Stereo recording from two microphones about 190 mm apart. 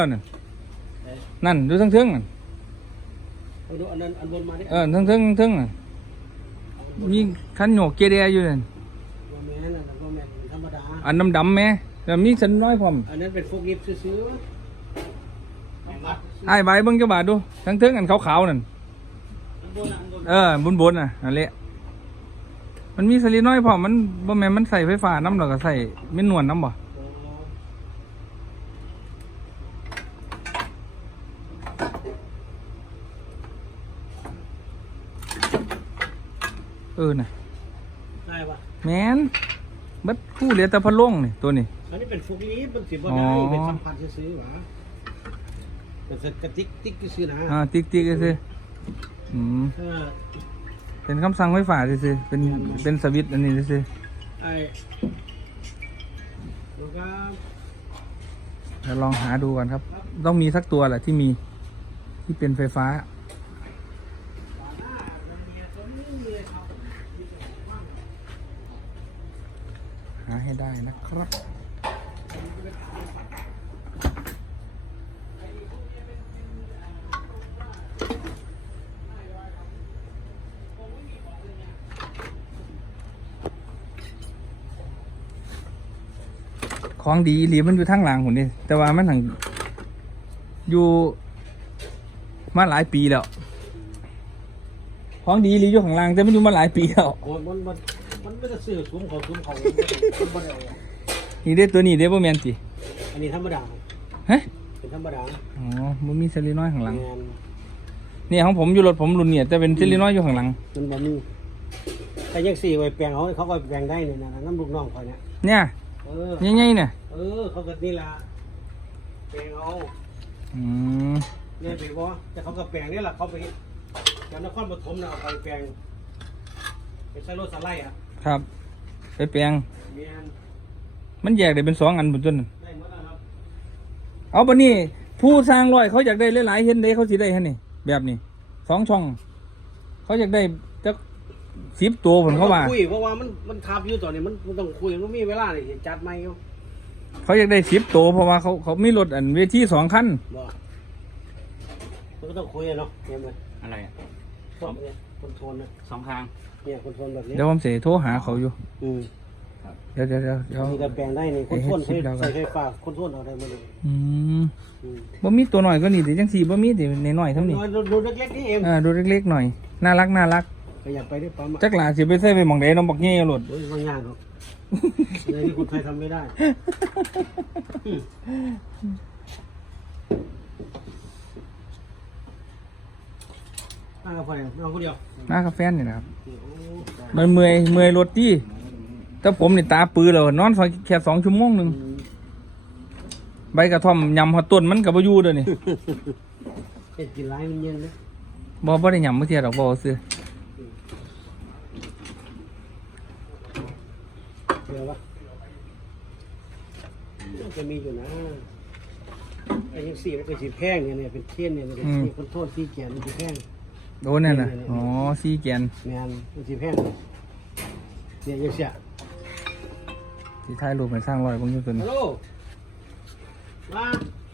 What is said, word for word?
นั่นนั่นดูทั้งทึ่งนั่นเออทั้งทึ่งทั้งน่ะมีขันโหนกเกเรอยู่นั่นอันดำดำไหมแต่มีสันน้อยพร้อมอันนั้นเป็นพวกยิบซื้อไอ้ใบเบิ้งเจ้าบาทดูทั้งทึ่งอันขาวๆนั่นเออบนบนน่ะนั่นแหละมันมีสลีน้อยพร้อมมันบ่แม่นมันใส่ไฟฟ้าน้ำหรอกก็ใส่เม็ดนวลน้ำบ่เออน่ะได้ปะแมนบัดคู่เหลือแต่พัดลมนี่ตัวนี้อันนี้เป็นฟุกนี้มันสิบ่ได้เป็นสัมพันธ์ซื้อหวะเป็นกระติกติ๊กซื้อนะอ่าติ๊กติ๊กซื้ออืมเป็นคำสั่งไฟฟ้าซื้อเป็นเป็นสวิตช์อันนี้ซื้อไอ้ดูครับเราลองหาดูก่อนครับต้องมีสักตัวแหละที่มีที่เป็นไฟฟ้าหาให้ได้นะครับของดีหรือมันอยู่ทางหลังผมนี่แต่ว่ามันถังอยู่มาหลายปีแล้วของดีหรืออยู่ข้างล่างแต่มันอยู่มาหลายปีแล้วมันมันมันไม่ได้ซื้อซุ้มเขาซุ้มเขานี่เด็ดตัวนี้เด็ดบ่แมนจีอันนี้ธรรมดาฮะเป็นธรรมดาอ๋อมันมีเซลีน้อยข้างหลังนี่ของผมอยู่รถผมรุ่นเนี่ยแต่เป็นเซลีน้อยอยู่ข้างหลังมันบ่มีแต่ยังสี่ไว้แปลงเขาเขาก็แปลงได้เนี่ยนะน้ำลูกน้องเขาเนี่ยเนี่ยยังไงเนี่ยเออเขาก็นี่ละแปลงเอาอืมเนี่ยเป็นว่าแต่เขาก็แปลงนี่แหละเขาไปจากนครปฐมนะเอาไปแปลงไปใช้รถสไลด์อ่ะครับไปแปลงมันแยกได้เป็นสองอันบนต้นได้หมดแล้วครับเอาปะนี่ผู้สร้างร้อยเขาอยากได้หลายๆเห็นได้เขาสิได้ฮะนี่แบบนี้สองช่องเขาอยากได้จะสิบตัวผมเขาว่าคุยเพราะว่ามันมันทับอยู่ตอนนี้มันมันต้องคุยมันมีเวลาเลยจัดไม่อยู่เขาอยากได้สิบตัวเพราะว่าเขาเขามีรถอันเวทีสองคันมันก็ต้องคุยเนาะเห็นไหมอะไรอ่ะสองคนโทนนะสองทางเนี่ยคนโทนแบบนี้เดี๋ยวผมเสียโทรหาเขาอยู่อืมเดี๋ยวเดี๋ยวเดี๋ยวเดี๋ยวมีการแปลงได้นี่คนโทนใส่ไฟฟ้าคนโทนเอาได้มาเลยอืมบ่มีตัวหน่อยก็นี่แต่ยังสี่บ่มีแต่ในหน่อยเท่านี้ดูเล็กๆนี่เองอ่าดูเล็กๆหน่อยน่ารักน่ารักขยับไปได้ปั๊มจักหลาสิไปใส่ไปหม่องใดน้องบักเงี้ยหลุดโอ้ยบางอย่างครับในที่คนไทยทำไม่ได้น่ากาแฟน้องคนเดียวน่ากาแฟนี่นะครับมันเมื่อยเมื่อยรถที่แต่ผมนี่ตาปื้อแล้วนอนแค่สองชั่วโมงหนึ่งใบกระท่อมยำหัวต้นมันกับประยูด้วยนี่เห็ดกินไรมันเย็นเลยบ่บ่ได้ยำเมื่อเทียดอกบ่ซื้อเดี๋ยววะจะมีอยู่นะไอ้ยังสี่แล้วก็สีแพงเนี่ยเนี่ยเป็นเทียนเนี่ยมีคนโทษสีแกนสีแพงโดนเนี่ยนะอ๋อสีแกนเนี่ยสีแพงเนี่ยยังเสียที่ท้ายรูปเป็นสร้างรอยบางอย่างตัวนี้ฮัลโหลมา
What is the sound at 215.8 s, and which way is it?
Speech, 35° left (ahead or behind).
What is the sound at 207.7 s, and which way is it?
Speech, 35° left (ahead or behind).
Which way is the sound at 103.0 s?
35° left (ahead or behind).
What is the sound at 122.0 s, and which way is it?
A man's voice, 35° left (ahead or behind).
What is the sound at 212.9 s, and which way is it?
Mechanisms, centre (ahead or behind).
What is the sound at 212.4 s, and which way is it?
Speech, 35° left (ahead or behind).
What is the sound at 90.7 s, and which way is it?
Speech, 20° left (ahead or behind).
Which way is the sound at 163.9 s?
25° left (ahead or behind).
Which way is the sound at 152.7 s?
35° left (ahead or behind).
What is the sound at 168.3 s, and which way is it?
Speech, 35° left (ahead or behind).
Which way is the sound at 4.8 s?
Centre (ahead or behind).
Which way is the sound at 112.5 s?
55° left (ahead or behind).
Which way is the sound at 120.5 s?
Centre (ahead or behind).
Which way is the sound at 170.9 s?
40° left (ahead or behind).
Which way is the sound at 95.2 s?
35° left (ahead or behind).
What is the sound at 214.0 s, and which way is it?
Speech, 15° left (ahead or behind).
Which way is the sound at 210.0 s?
55° left (ahead or behind).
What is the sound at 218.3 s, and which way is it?
Speech, 40° left (ahead or behind).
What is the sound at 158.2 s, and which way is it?
Speech, 15° left (ahead or behind).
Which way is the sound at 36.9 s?
5° left (ahead or behind).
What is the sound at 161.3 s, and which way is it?
Speech, 20° left (ahead or behind).